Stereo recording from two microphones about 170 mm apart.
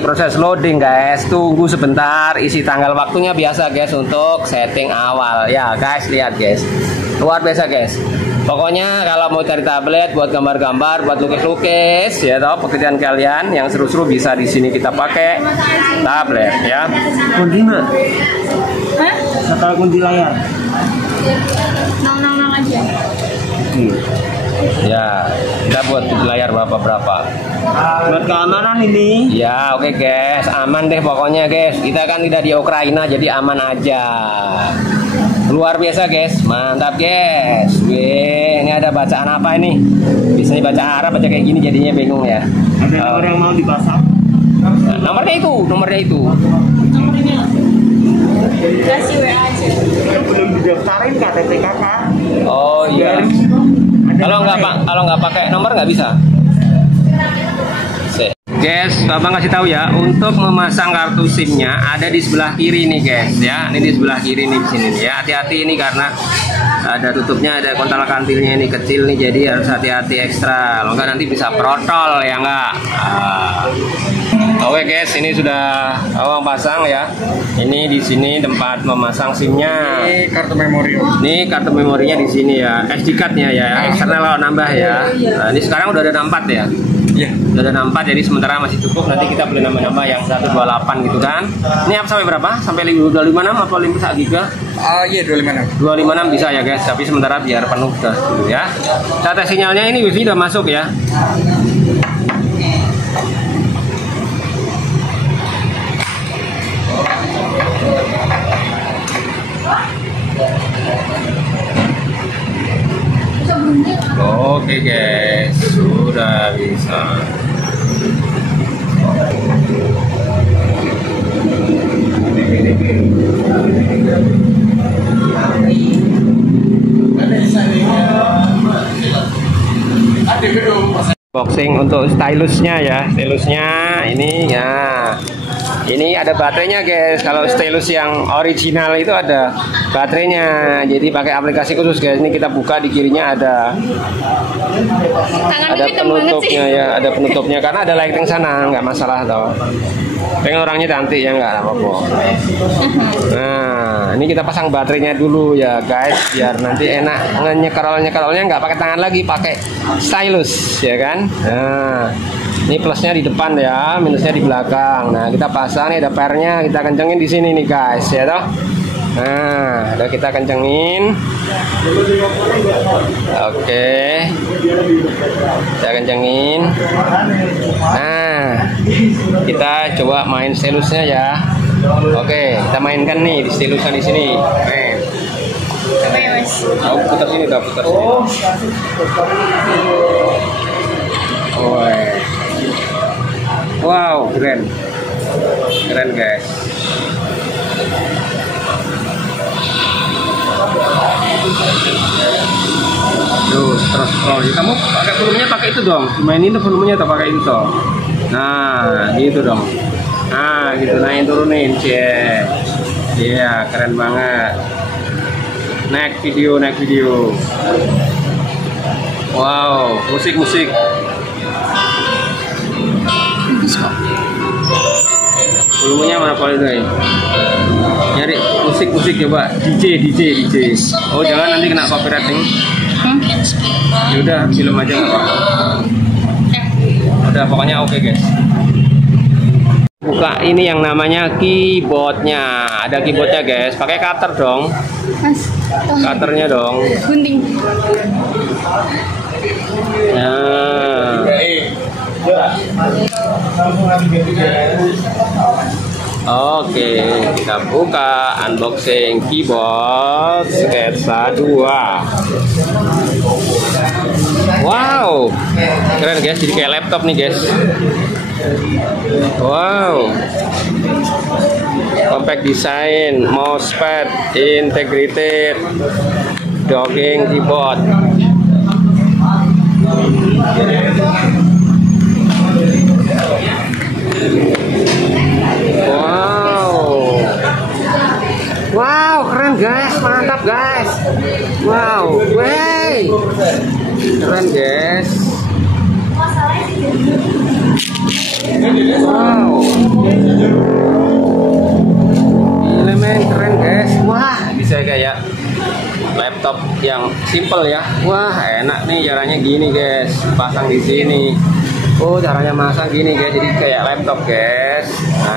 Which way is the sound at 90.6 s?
5° right (ahead or behind).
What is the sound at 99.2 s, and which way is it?
A man's voice, 5° right (ahead or behind).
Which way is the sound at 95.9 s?
10° right (ahead or behind).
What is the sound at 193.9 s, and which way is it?
A man's voice, 10° right (ahead or behind).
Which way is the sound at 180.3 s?
20° right (ahead or behind).